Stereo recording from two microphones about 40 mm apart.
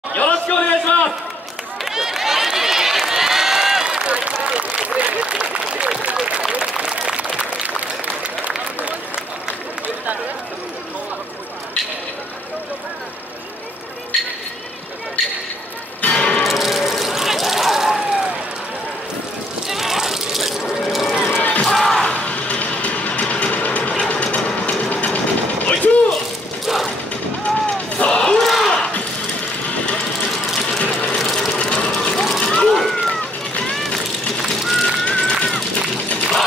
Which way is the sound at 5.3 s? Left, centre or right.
Right.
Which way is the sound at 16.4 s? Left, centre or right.
Centre.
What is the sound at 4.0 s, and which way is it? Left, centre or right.
Run, right.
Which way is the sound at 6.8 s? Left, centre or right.
Right.